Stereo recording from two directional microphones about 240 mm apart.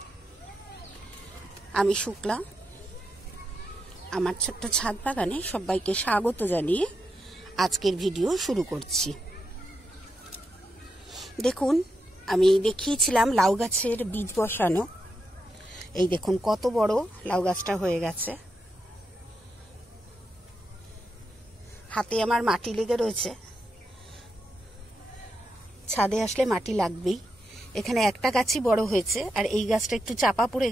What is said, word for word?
আমি শুক্লা, আমার ছোট্ট ছাদ বাগানে সবাইকে স্বাগত জানিয়ে আজকের ভিডিও শুরু করছি। দেখুন, আমি দেখিয়েছিলাম লাউ গাছের বীজ বসানো। এই দেখুন কত বড় লাউ গাছটা হয়ে গেছে। হাতে আমার মাটি লেগে রয়েছে, ছাদে আসলে মাটি লাগবেই। এখানে একটা গাছই বড় হয়েছে আর এই গাছটা একটু চাপা পড়ে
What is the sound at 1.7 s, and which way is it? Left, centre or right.
Speech, centre.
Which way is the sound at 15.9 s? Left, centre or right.
Centre.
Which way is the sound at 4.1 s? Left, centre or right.
Centre.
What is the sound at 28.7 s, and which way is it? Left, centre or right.
Speech, centre.